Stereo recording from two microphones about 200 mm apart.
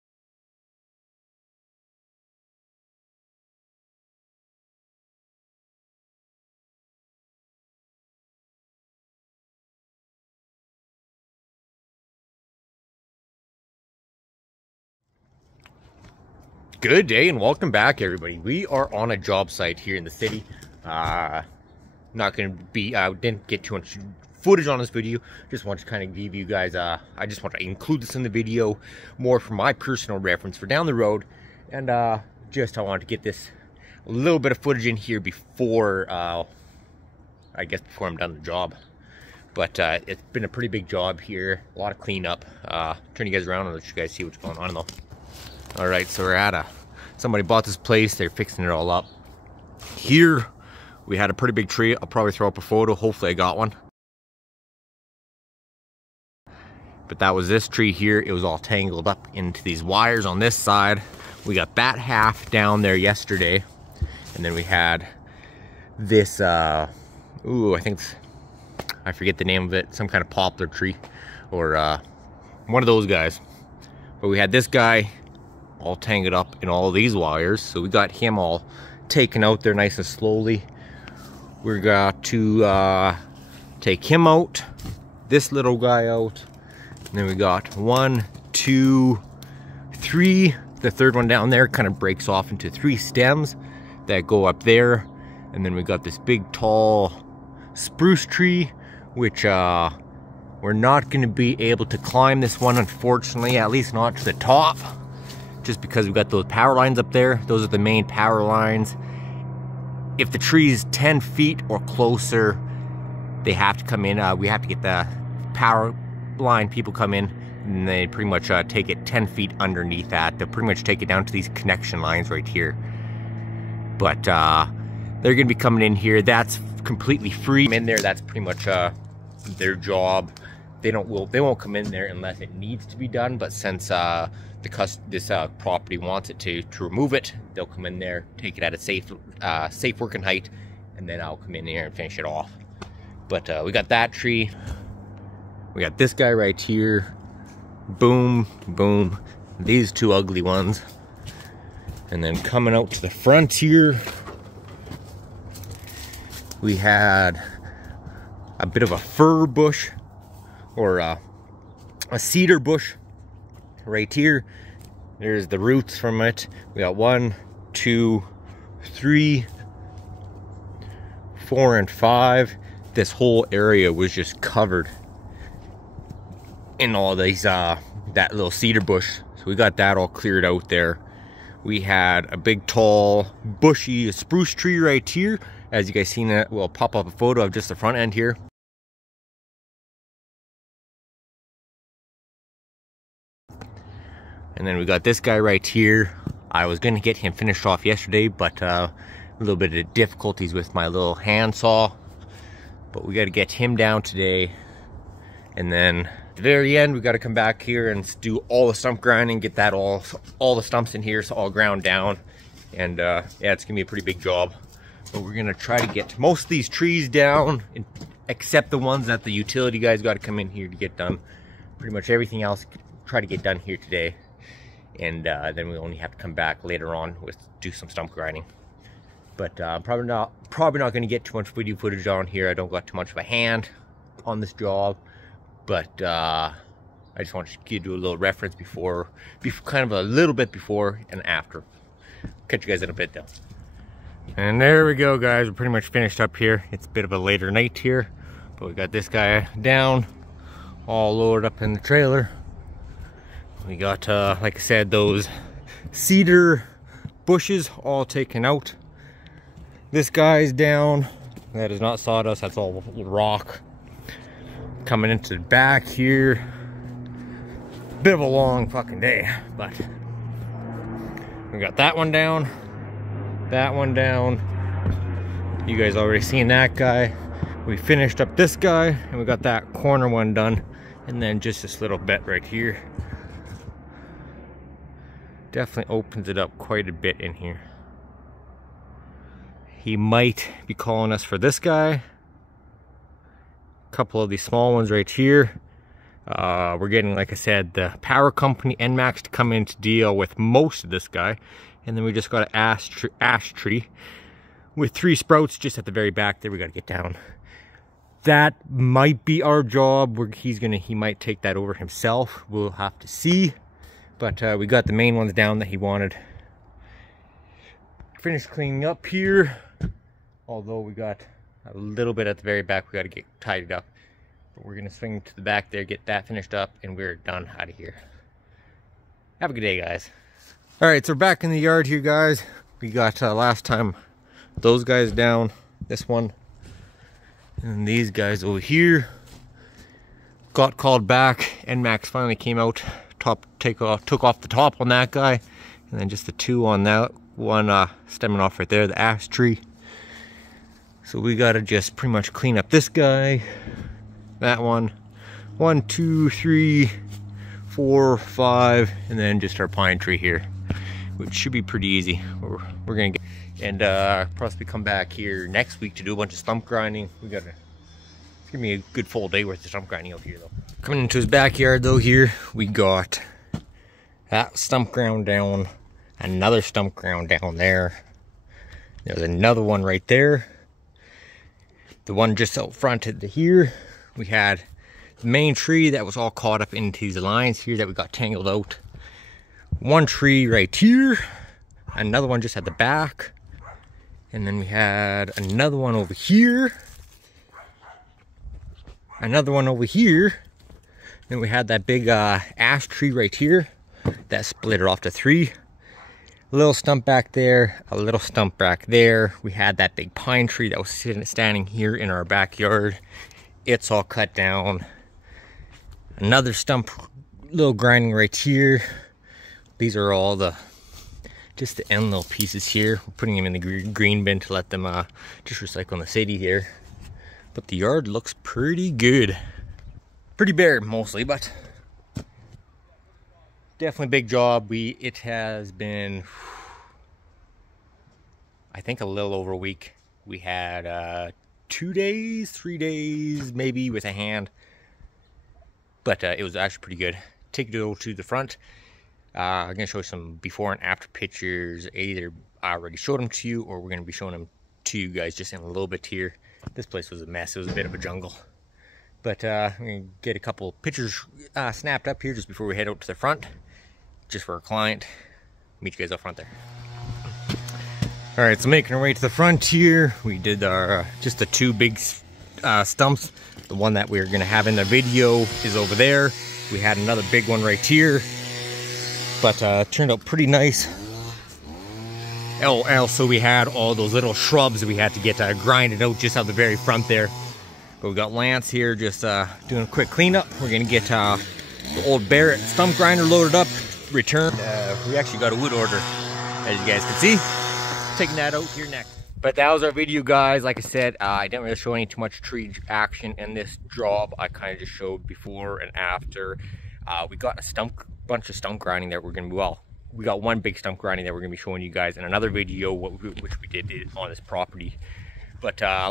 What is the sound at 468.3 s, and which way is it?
Speech, 5° right (ahead or behind).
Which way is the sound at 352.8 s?
15° left (ahead or behind).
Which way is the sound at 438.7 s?
5° right (ahead or behind).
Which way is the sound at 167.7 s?
10° right (ahead or behind).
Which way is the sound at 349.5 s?
25° right (ahead or behind).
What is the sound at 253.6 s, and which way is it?
Speech, 5° right (ahead or behind).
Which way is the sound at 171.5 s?
5° right (ahead or behind).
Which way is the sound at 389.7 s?
10° right (ahead or behind).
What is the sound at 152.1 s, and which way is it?
Speech, 25° right (ahead or behind).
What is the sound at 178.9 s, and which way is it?
Speech, 25° right (ahead or behind).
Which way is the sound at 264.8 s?
10° right (ahead or behind).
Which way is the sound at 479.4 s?
25° right (ahead or behind).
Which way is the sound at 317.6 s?
5° right (ahead or behind).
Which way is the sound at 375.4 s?
15° left (ahead or behind).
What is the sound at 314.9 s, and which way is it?
Speech, 10° right (ahead or behind).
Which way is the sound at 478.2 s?
75° right (ahead or behind).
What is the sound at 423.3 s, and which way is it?
Speech, 5° right (ahead or behind).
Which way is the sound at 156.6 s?
20° right (ahead or behind).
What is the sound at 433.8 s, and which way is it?
Speech, 10° right (ahead or behind).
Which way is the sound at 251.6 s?
20° right (ahead or behind).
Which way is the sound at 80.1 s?
10° left (ahead or behind).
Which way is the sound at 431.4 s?
20° right (ahead or behind).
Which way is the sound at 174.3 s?
20° right (ahead or behind).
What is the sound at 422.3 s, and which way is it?
Speech, 30° right (ahead or behind).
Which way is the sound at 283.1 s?
15° right (ahead or behind).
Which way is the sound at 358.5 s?
Centre (ahead or behind).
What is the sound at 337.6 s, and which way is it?
Speech, 10° right (ahead or behind).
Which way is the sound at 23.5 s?
5° right (ahead or behind).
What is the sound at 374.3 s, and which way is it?
Speech, 5° right (ahead or behind).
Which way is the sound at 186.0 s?
10° right (ahead or behind).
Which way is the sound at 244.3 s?
5° right (ahead or behind).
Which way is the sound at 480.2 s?
15° right (ahead or behind).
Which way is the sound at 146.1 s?
20° right (ahead or behind).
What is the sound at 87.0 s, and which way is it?
Speech, 10° right (ahead or behind).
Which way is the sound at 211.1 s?
5° right (ahead or behind).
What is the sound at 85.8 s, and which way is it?
Speech, 20° right (ahead or behind).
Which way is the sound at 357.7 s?
20° right (ahead or behind).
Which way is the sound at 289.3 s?
5° right (ahead or behind).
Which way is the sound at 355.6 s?
5° right (ahead or behind).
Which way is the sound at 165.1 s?
5° right (ahead or behind).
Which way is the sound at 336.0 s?
15° left (ahead or behind).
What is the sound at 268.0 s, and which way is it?
Speech, 10° right (ahead or behind).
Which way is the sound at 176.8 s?
10° right (ahead or behind).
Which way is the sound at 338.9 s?
20° right (ahead or behind).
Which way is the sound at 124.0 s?
10° right (ahead or behind).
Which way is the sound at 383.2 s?
15° left (ahead or behind).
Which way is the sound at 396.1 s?
25° right (ahead or behind).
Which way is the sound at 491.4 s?
70° right (ahead or behind).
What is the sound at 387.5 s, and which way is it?
Speech, 20° right (ahead or behind).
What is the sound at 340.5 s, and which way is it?
Speech, 10° right (ahead or behind).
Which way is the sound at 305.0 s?
5° right (ahead or behind).